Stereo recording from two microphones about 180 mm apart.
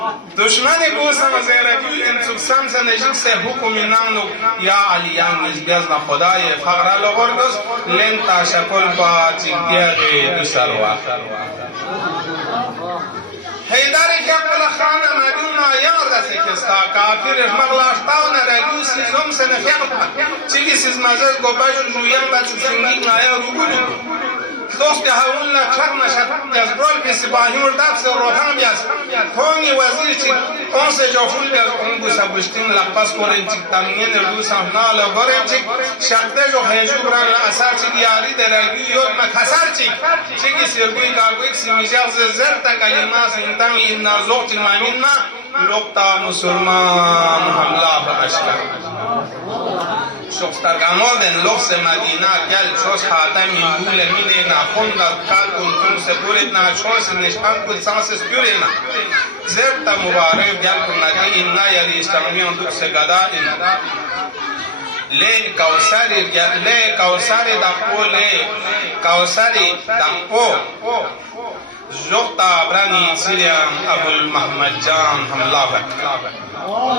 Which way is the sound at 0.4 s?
25° right (ahead or behind).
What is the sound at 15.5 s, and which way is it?
A man's voice, 25° right (ahead or behind).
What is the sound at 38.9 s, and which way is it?
A man's voice, 25° right (ahead or behind).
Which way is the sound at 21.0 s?
25° right (ahead or behind).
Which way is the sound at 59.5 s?
25° right (ahead or behind).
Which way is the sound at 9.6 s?
25° right (ahead or behind).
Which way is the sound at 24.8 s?
25° right (ahead or behind).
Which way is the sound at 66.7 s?
25° right (ahead or behind).